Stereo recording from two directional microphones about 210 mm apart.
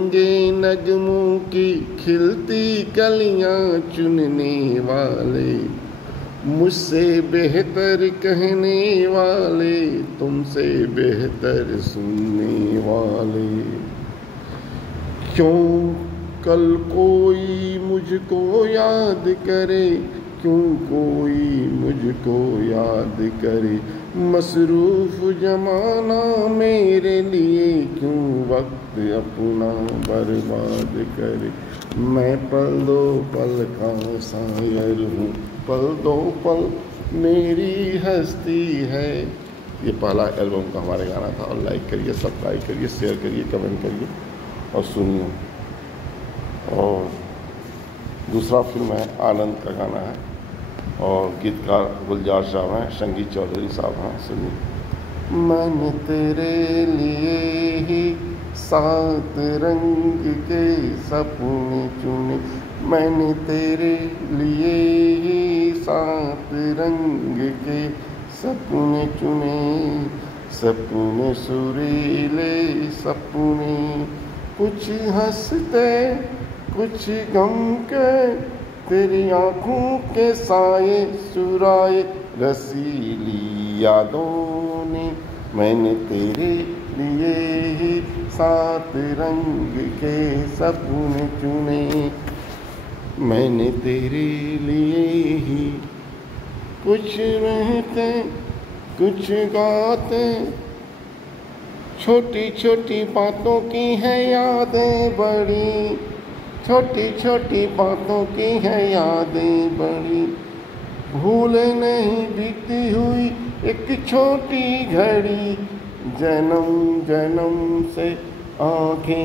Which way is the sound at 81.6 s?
20° left (ahead or behind).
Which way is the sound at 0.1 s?
10° right (ahead or behind).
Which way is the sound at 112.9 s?
15° right (ahead or behind).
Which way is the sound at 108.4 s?
20° left (ahead or behind).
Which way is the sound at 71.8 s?
25° left (ahead or behind).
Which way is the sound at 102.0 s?
Centre (ahead or behind).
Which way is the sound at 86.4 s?
15° right (ahead or behind).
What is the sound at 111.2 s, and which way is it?
Speech, 20° left (ahead or behind).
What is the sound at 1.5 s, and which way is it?
Music, 10° right (ahead or behind).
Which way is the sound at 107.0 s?
20° left (ahead or behind).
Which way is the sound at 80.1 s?
10° right (ahead or behind).